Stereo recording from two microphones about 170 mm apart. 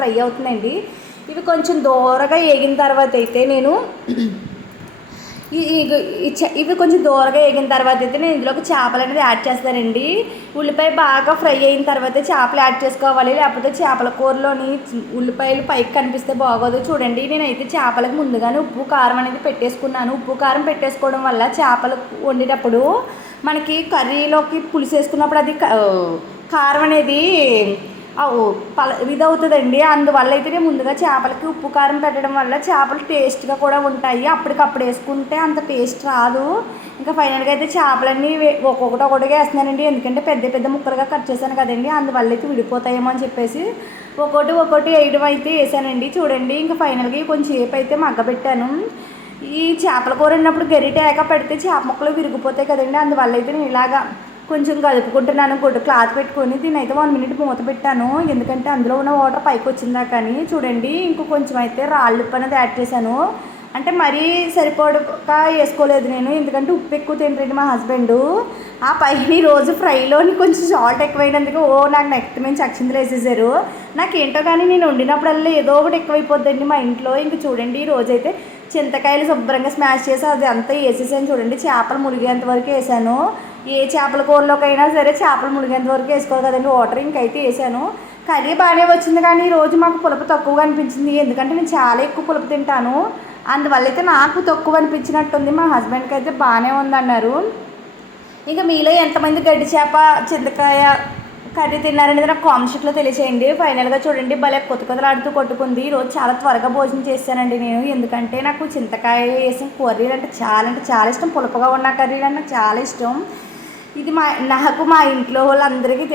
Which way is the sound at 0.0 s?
20° left (ahead or behind).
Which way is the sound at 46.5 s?
15° left (ahead or behind).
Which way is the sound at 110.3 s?
15° left (ahead or behind).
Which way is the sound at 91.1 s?
15° left (ahead or behind).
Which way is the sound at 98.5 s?
15° left (ahead or behind).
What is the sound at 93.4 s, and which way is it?
A woman's voice, 15° left (ahead or behind).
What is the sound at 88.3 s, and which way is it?
A woman's voice, 15° left (ahead or behind).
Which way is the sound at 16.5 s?
15° left (ahead or behind).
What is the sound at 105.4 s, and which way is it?
A woman's voice, 5° left (ahead or behind).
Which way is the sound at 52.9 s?
15° left (ahead or behind).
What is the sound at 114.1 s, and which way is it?
A woman's voice, 15° left (ahead or behind).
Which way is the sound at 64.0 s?
15° left (ahead or behind).